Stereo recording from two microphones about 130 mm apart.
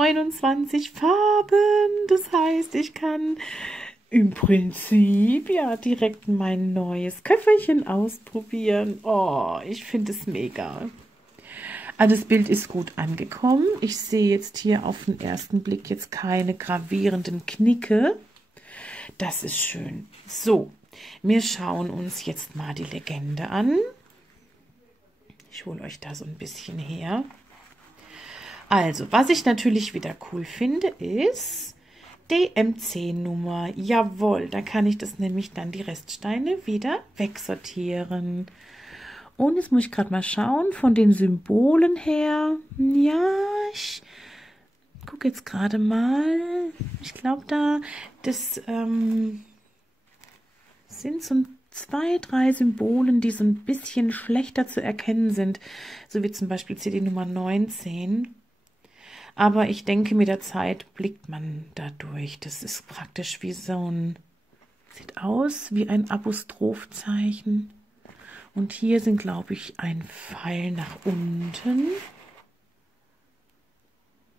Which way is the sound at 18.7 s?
10° left (ahead or behind).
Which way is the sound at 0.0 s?
Centre (ahead or behind).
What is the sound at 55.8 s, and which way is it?
Speech, centre (ahead or behind).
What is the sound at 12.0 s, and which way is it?
Speech, 15° right (ahead or behind).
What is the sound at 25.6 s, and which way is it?
Speech, 5° left (ahead or behind).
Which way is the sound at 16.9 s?
Centre (ahead or behind).